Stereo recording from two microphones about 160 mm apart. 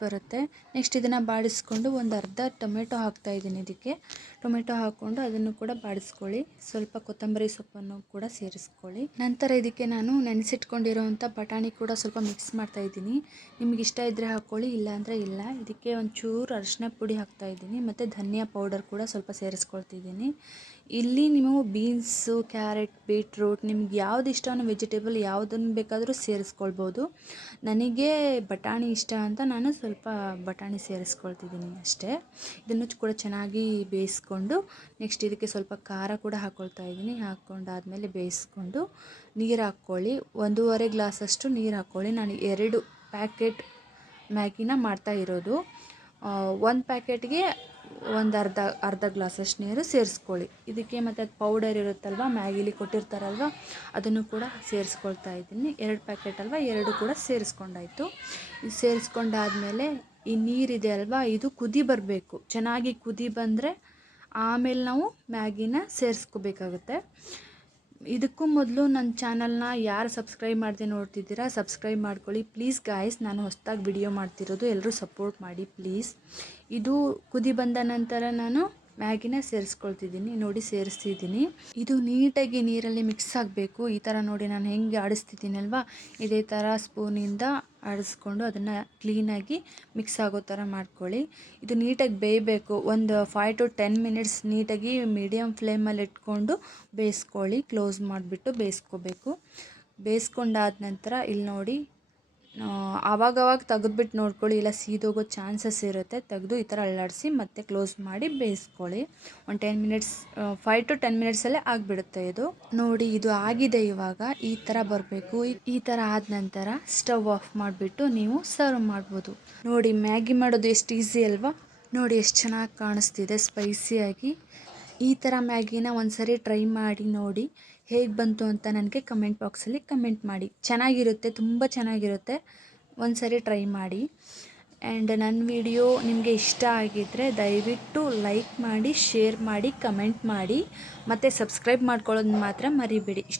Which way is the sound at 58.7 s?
15° right (ahead or behind).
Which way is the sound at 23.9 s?
20° right (ahead or behind).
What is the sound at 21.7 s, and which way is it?
Speech, 20° right (ahead or behind).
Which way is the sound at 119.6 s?
15° right (ahead or behind).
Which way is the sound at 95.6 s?
15° right (ahead or behind).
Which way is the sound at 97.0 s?
25° right (ahead or behind).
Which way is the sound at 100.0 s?
20° right (ahead or behind).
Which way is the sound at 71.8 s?
15° right (ahead or behind).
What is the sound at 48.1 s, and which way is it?
Speech, 20° right (ahead or behind).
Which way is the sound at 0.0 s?
25° right (ahead or behind).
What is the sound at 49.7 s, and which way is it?
Speech, 20° right (ahead or behind).